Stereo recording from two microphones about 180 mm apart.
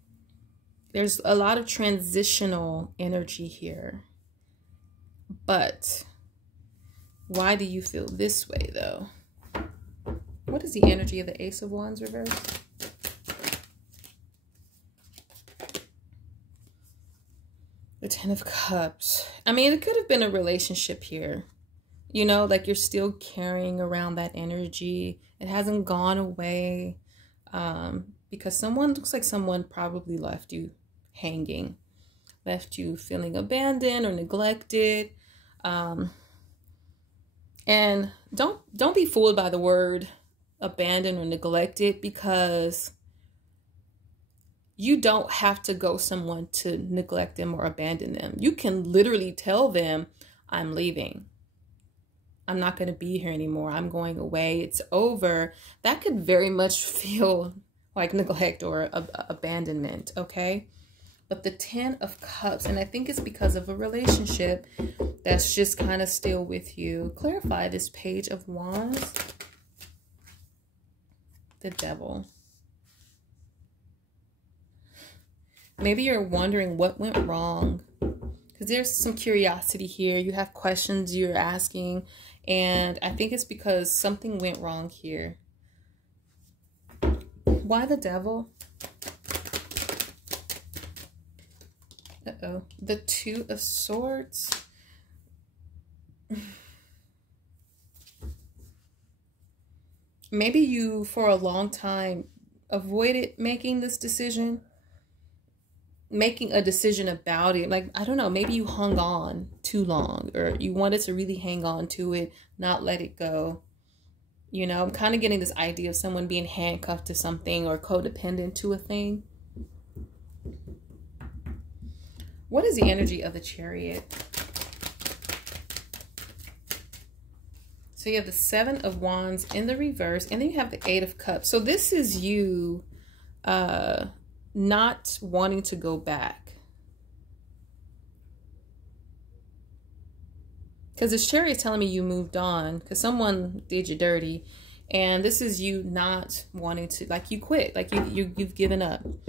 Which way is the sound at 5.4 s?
40° right (ahead or behind).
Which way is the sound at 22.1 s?
35° right (ahead or behind).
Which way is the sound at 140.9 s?
30° right (ahead or behind).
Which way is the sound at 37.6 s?
20° right (ahead or behind).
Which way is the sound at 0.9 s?
40° right (ahead or behind).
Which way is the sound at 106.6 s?
50° right (ahead or behind).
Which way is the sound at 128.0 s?
55° right (ahead or behind).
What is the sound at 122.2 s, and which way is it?
Speech, 45° right (ahead or behind).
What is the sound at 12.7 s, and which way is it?
Typewriter, 55° right (ahead or behind).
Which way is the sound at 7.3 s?
35° right (ahead or behind).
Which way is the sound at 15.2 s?
35° right (ahead or behind).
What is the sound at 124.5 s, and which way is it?
Typewriter, 50° right (ahead or behind).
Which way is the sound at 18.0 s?
30° right (ahead or behind).